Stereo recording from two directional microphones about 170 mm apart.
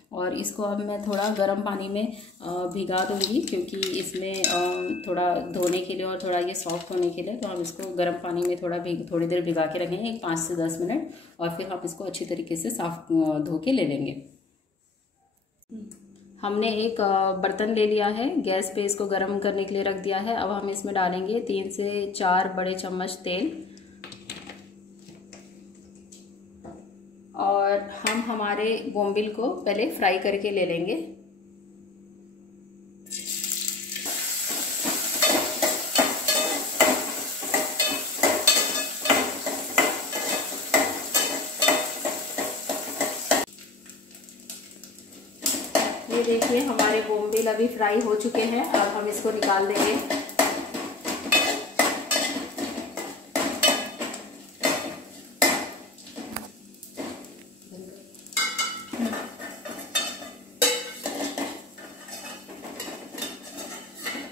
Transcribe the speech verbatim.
और इसको अब मैं थोड़ा गर्म पानी में भिगा दूँगी, क्योंकि इसमें थोड़ा धोने के लिए और थोड़ा ये सॉफ्ट होने के लिए, तो हम इसको गर्म पानी में थोड़ा भिग थोड़ी देर भिगा के रखेंगे, एक पाँच से दस मिनट, और फिर हम इसको अच्छी तरीके से साफ धो के ले लेंगे। हमने एक बर्तन ले लिया है, गैस पे इसको गर्म करने के लिए रख दिया है। अब हम इसमें डालेंगे तीन से चार बड़े चम्मच तेल, और हम हमारे बोम्बिल को पहले फ्राई करके ले लेंगे। ये देखिए हमारे बोम्बिल अभी फ्राई हो चुके हैं। अब हम इसको निकाल देंगे।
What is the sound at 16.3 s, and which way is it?
A woman's voice, 35° left (ahead or behind).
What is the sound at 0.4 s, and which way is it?
A woman's voice, 30° left (ahead or behind).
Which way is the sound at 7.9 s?
35° left (ahead or behind).